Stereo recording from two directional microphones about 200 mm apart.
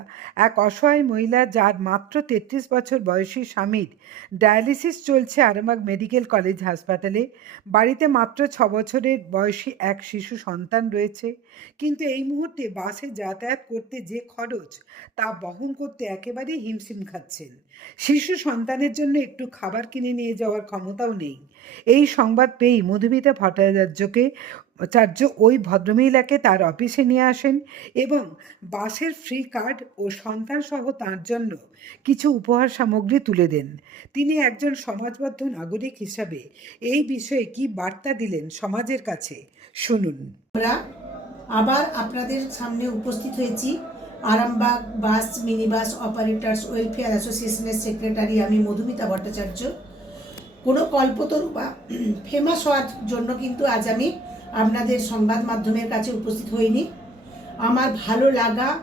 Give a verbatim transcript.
এক অসহায় মহিলা যার মাত্র তেত্রিশ বছর বয়সী স্বামীর ডায়ালিসিস চলছে আরামবাগ মেডিকেল কলেজ হাসপাতালে। বাড়িতে মাত্র ছ বছরের বয়সী এক শিশু সন্তান রয়েছে, কিন্তু এই মুহূর্তে বাসে যাতায়াত করতে যে খরচ তা বহন করতে একেবারেই হিমশিম খাচ্ছেন। শিশু সন্তানের জন্য একটু খাবার কিনে নিয়ে যাওয়ার ক্ষমতাও নেই। এই সংবাদ পেয়েই মধুমিতা ভট্টাচার্যকে চার্য ওই ভদ্রমহিলাকে তার অফিসে নিয়ে আসেন এবং বাসের ফ্রি কার্ড ও সন্তান সহ তার জন্য কিছু উপহার সামগ্রী তুলে দেন। তিনি একজন সমাজবদ্ধ নাগরিক হিসাবে এই বিষয়ে কি বার্তা দিলেন সমাজের কাছে, শুনুন। আমরা আবার আপনাদের সামনে উপস্থিত হয়েছি। আরামবাগ বাস মিনি বাস অপারেটার্স ওয়েলফেয়ার অ্যাসোসিয়েশনের সেক্রেটারি আমি মধুমিতা ভট্টাচার্য। কোনো কল্পতরু বা ফেমাস হওয়ার জন্য কিন্তু আজ আমি আপনাদের সংবাদ মাধ্যমের কাছে উপস্থিত হইনি। আমার ভালো লাগা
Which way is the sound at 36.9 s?
35° right (ahead or behind).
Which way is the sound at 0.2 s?
40° right (ahead or behind).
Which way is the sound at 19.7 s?
45° right (ahead or behind).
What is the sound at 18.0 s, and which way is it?
Speech, 45° right (ahead or behind).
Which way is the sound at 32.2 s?
50° right (ahead or behind).